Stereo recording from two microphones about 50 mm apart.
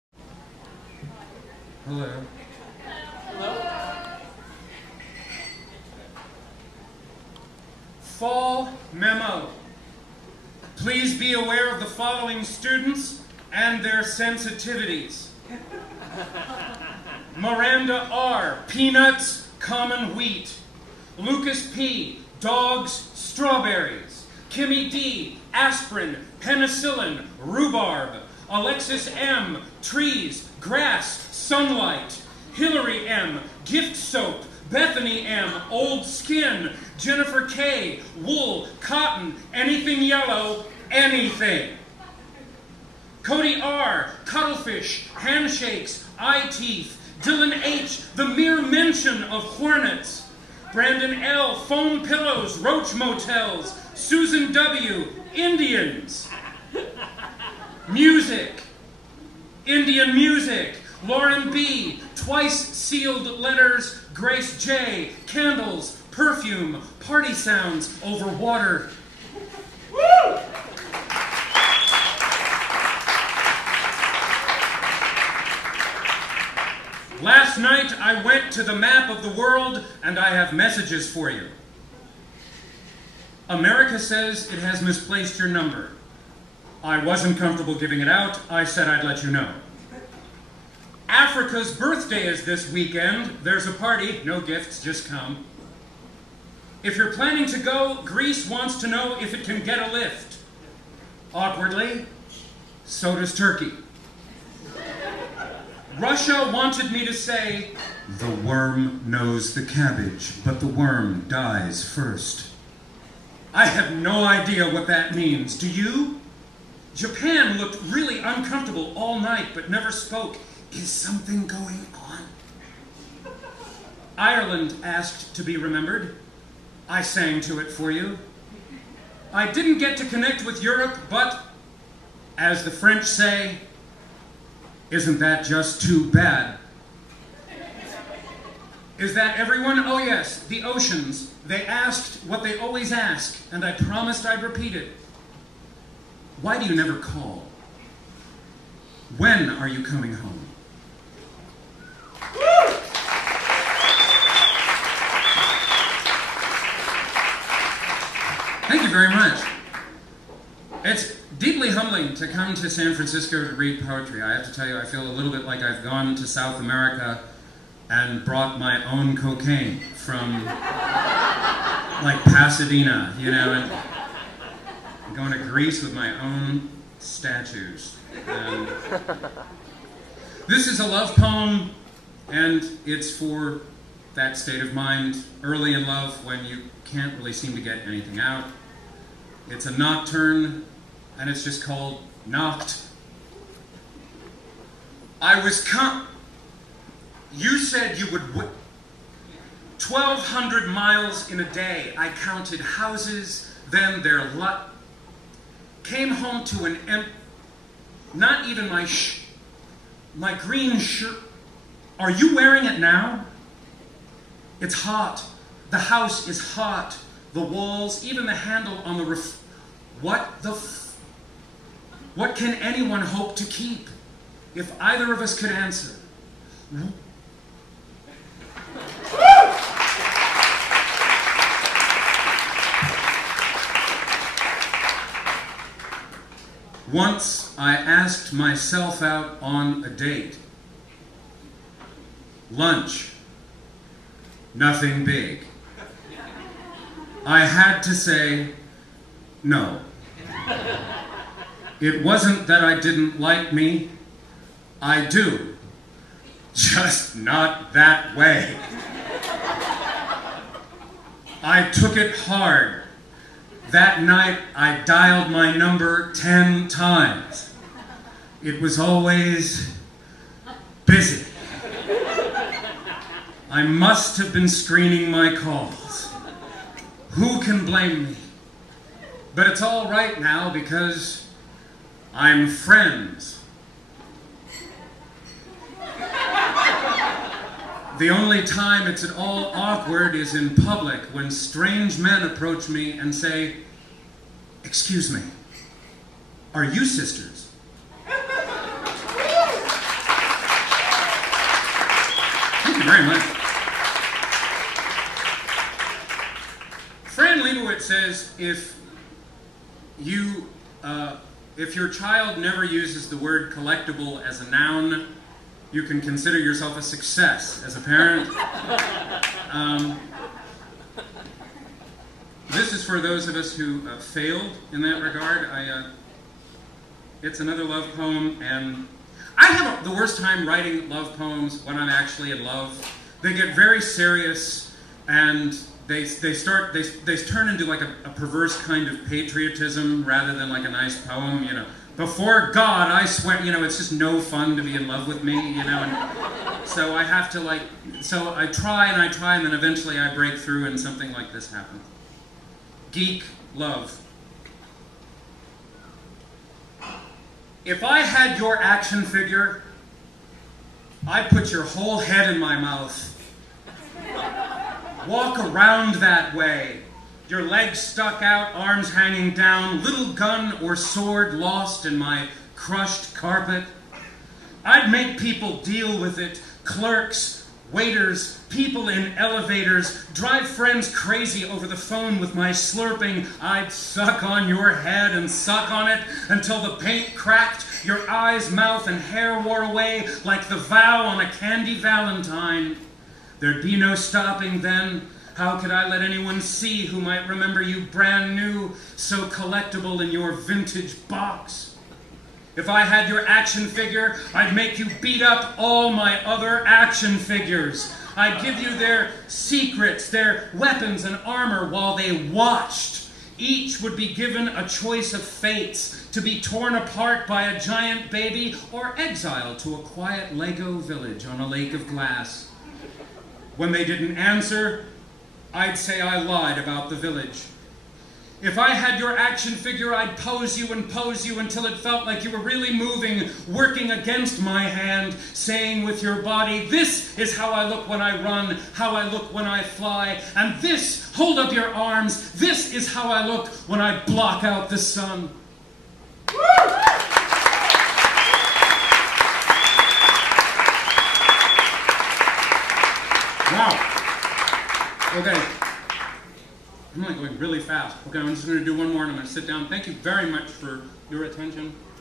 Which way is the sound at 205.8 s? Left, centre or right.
Centre.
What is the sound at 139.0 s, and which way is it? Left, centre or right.
A man's voice, centre.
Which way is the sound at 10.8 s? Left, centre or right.
Centre.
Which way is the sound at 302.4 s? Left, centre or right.
Centre.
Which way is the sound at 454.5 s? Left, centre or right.
Left.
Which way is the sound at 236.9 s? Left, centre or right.
Centre.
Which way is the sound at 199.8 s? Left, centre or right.
Centre.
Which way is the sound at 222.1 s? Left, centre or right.
Centre.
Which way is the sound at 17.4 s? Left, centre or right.
Centre.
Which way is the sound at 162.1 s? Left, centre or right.
Centre.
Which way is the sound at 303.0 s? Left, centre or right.
Centre.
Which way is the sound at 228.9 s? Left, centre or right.
Left.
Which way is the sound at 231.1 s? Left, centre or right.
Centre.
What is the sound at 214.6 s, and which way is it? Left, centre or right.
A man's voice, centre.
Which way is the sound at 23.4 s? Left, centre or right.
Centre.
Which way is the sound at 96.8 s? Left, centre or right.
Centre.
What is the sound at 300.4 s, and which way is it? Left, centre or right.
Applause, left.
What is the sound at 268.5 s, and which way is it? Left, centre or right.
Speech, centre.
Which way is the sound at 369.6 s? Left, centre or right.
Centre.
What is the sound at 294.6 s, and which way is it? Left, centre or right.
A man's voice, centre.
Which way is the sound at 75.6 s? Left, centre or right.
Left.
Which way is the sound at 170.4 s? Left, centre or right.
Left.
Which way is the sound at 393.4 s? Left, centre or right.
Centre.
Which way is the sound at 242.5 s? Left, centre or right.
Centre.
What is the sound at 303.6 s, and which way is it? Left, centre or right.
Applause, left.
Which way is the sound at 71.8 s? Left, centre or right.
Left.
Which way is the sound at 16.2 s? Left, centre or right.
Left.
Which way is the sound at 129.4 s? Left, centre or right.
Centre.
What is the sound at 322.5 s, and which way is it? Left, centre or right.
A man's voice, centre.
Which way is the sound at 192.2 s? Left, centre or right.
Centre.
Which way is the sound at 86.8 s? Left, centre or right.
Centre.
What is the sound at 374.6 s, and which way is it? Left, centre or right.
Speech, centre.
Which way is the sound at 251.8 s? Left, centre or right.
Centre.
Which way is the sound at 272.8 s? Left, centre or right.
Left.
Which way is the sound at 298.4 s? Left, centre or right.
Left.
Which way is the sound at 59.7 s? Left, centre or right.
Centre.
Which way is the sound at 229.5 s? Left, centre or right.
Left.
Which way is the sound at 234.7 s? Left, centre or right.
Left.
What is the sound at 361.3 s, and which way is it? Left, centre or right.
Speech, centre.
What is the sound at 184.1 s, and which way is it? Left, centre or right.
A man's voice, centre.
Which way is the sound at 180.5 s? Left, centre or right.
Centre.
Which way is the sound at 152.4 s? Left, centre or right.
Left.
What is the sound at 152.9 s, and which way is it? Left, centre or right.
Applause, left.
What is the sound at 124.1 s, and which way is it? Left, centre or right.
A man's voice, centre.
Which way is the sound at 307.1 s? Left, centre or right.
Centre.